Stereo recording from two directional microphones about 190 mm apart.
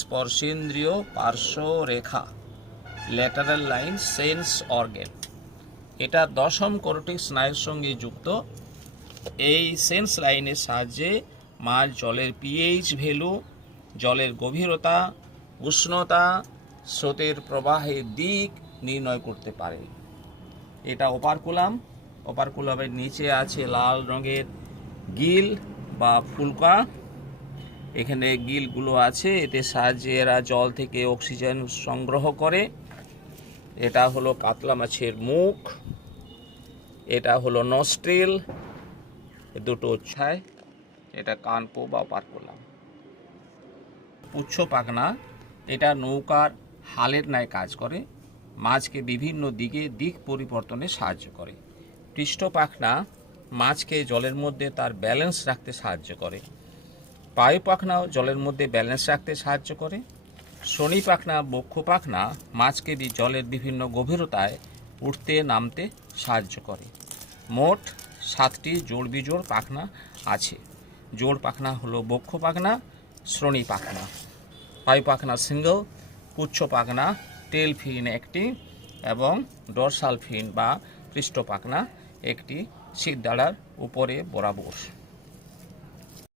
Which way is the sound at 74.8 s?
55° left (ahead or behind).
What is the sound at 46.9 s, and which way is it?
Speech, 55° left (ahead or behind).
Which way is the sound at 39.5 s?
45° left (ahead or behind).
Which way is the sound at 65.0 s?
55° left (ahead or behind).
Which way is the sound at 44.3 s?
60° left (ahead or behind).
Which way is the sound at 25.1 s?
55° left (ahead or behind).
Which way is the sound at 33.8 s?
55° left (ahead or behind).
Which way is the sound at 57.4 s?
55° left (ahead or behind).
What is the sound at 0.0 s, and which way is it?
Speech, 25° left (ahead or behind).